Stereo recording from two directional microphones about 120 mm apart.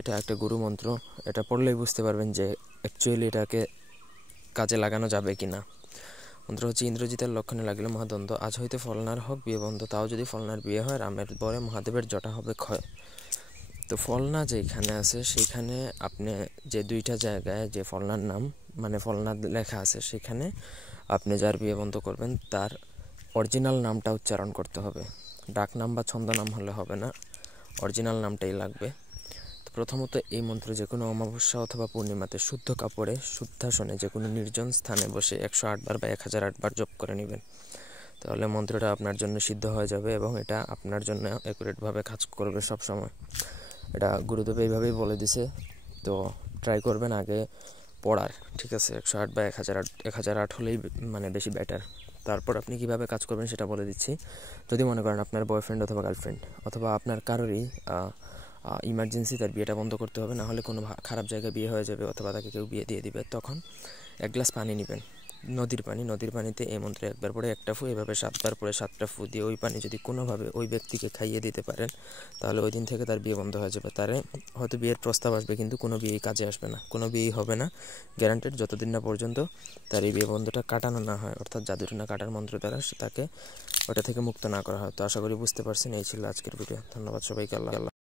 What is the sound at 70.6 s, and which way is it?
Speech, 30° left (ahead or behind).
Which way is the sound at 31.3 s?
5° right (ahead or behind).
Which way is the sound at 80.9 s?
30° left (ahead or behind).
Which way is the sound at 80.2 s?
50° left (ahead or behind).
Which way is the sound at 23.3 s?
20° right (ahead or behind).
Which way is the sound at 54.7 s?
25° right (ahead or behind).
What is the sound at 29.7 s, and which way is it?
Speech, 10° right (ahead or behind).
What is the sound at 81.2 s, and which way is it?
Speech, centre (ahead or behind).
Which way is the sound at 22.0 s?
5° left (ahead or behind).